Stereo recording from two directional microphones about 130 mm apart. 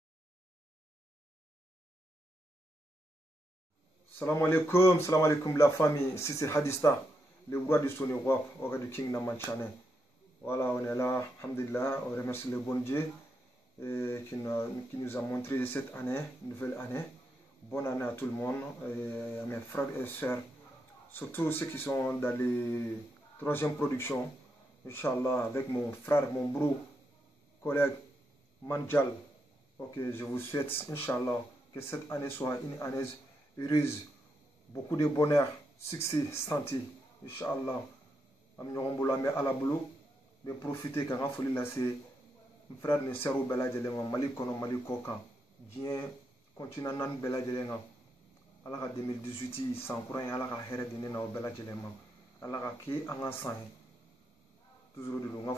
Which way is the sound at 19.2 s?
15° left (ahead or behind).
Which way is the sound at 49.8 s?
20° left (ahead or behind).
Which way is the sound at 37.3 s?
20° left (ahead or behind).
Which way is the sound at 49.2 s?
45° left (ahead or behind).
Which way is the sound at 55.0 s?
20° left (ahead or behind).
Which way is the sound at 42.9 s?
15° left (ahead or behind).